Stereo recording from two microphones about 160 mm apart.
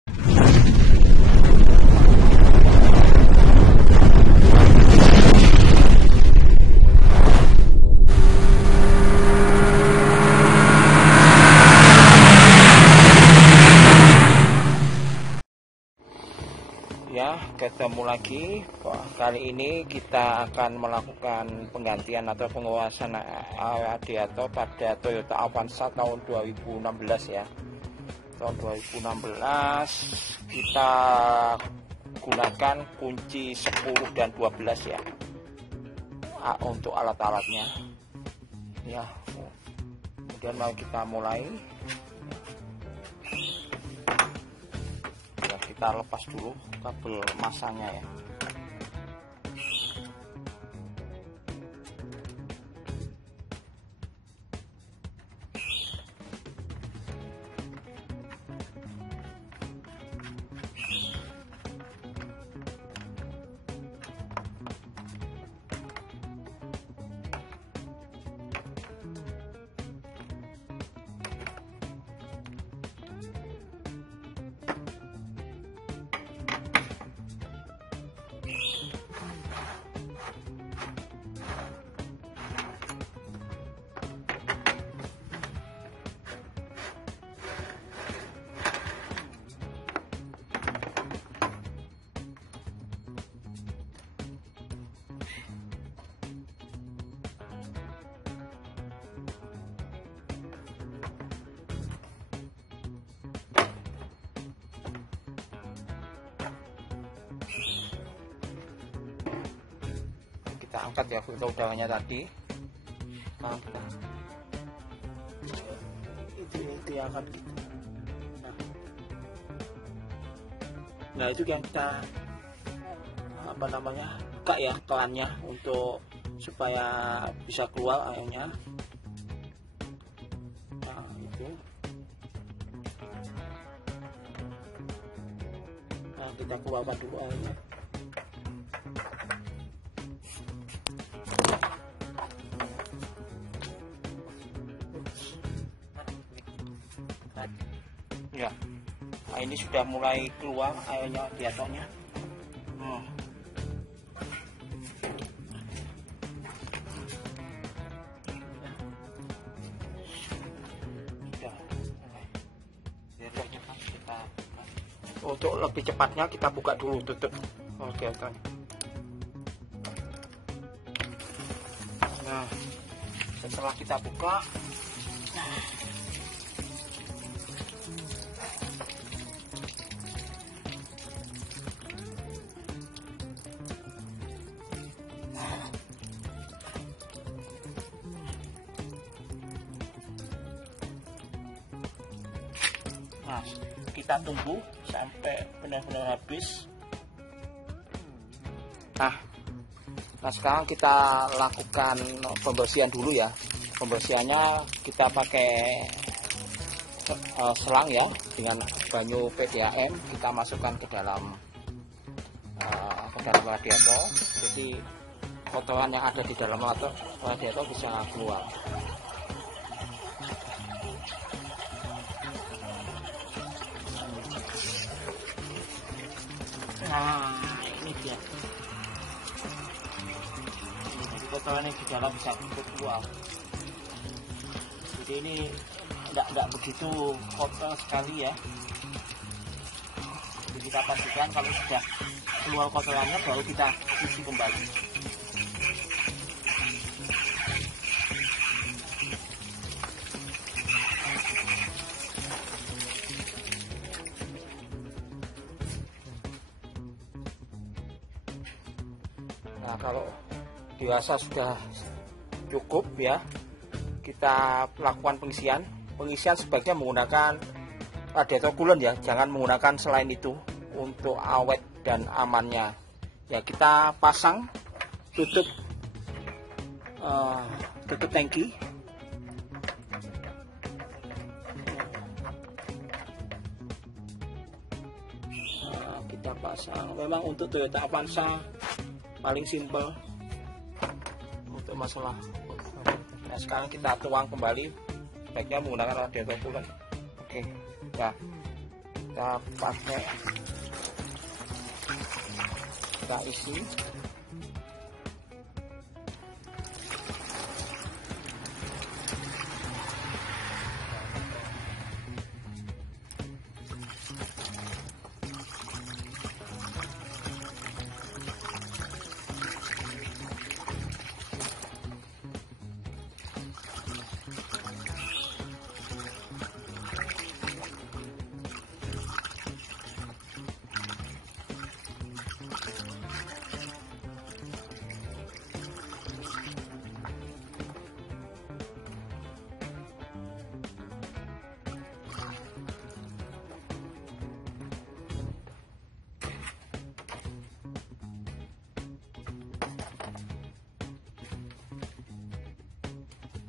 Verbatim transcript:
Ya, ketemu lagi. Wah, kali ini kita akan melakukan penggantian atau penguasaan radiator pada Toyota Avanza tahun dua ribu enam belas ya. Tahun dua ribu enam belas kita gunakan kunci sepuluh dan dua belas ya untuk alat-alatnya. Ya. Kemudian mari kita mulai. Ya, kita lepas dulu kabel masanya ya. Kita angkat ya filter udaranya tadi. Nah, kita itu itu yang akan kita. Nah, nah itu yang kita apa namanya buka ya kerannya untuk supaya bisa keluar airnya. Nah itu. Nah kita keluarkan dulu airnya. Ya, nah ini sudah mulai keluar airnya radiatornya. Hmm. Sudah. Kita untuk lebih cepatnya kita buka dulu tutup. Oke, oke. Nah, setelah kita buka. Nah, kita tunggu sampai benar-benar habis. Nah, nah sekarang kita lakukan pembersihan dulu ya. Pembersihannya kita pakai uh, selang ya, dengan banyu P D A M kita masukkan ke dalam uh, ke dalam radiator. Jadi kotoran yang ada di dalam radiator bisa keluar. Nah, ini dia. Jadi kotoran yang di dalam bisa keluar. Jadi ini tidak tidak begitu kotor sekali ya. Jadi kita pastikan kalau sudah keluar kotorannya baru kita cuci kembali. Nah, kalau dirasa sudah cukup ya, kita lakukan pengisian. Pengisian sebaiknya menggunakan radiator coolant ya, jangan menggunakan selain itu untuk awet dan amannya. Ya, kita pasang tutup uh, tutup tangki. Uh, kita pasang. Memang untuk Toyota Avanza paling simple untuk masalah. Nah, sekarang kita tuang kembali, sebaiknya menggunakan radiator coolant. Oke, ya kita pakai, kita isi.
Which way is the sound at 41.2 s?
20° right (ahead or behind).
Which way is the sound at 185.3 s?
25° left (ahead or behind).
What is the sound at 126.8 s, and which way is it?
Speech, 30° right (ahead or behind).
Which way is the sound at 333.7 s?
Centre (ahead or behind).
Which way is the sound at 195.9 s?
Centre (ahead or behind).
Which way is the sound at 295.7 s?
25° right (ahead or behind).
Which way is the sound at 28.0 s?
Centre (ahead or behind).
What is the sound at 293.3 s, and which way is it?
Speech, 25° right (ahead or behind).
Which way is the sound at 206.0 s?
Centre (ahead or behind).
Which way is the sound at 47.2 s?
Centre (ahead or behind).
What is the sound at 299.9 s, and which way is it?
Speech, 20° right (ahead or behind).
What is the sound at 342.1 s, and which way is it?
Music, 20° left (ahead or behind).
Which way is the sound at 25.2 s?
20° right (ahead or behind).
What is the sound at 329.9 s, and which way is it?
Music, 20° left (ahead or behind).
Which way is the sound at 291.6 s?
25° right (ahead or behind).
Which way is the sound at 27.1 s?
20° right (ahead or behind).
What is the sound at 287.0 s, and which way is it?
Speech, 30° right (ahead or behind).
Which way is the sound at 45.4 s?
Centre (ahead or behind).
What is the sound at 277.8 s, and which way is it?
Speech, 30° right (ahead or behind).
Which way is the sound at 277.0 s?
30° right (ahead or behind).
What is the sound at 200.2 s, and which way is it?
Speech, 15° right (ahead or behind).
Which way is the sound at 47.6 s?
10° right (ahead or behind).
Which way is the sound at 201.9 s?
10° right (ahead or behind).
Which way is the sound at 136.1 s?
35° right (ahead or behind).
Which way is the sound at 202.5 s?
20° right (ahead or behind).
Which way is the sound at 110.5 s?
20° right (ahead or behind).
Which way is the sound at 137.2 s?
Centre (ahead or behind).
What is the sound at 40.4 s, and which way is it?
Speech, 15° right (ahead or behind).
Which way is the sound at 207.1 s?
35° right (ahead or behind).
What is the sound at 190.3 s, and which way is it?
Music, centre (ahead or behind).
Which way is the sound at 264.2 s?
20° right (ahead or behind).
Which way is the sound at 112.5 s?
Centre (ahead or behind).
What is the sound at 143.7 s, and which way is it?
Music, centre (ahead or behind).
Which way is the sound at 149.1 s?
5° left (ahead or behind).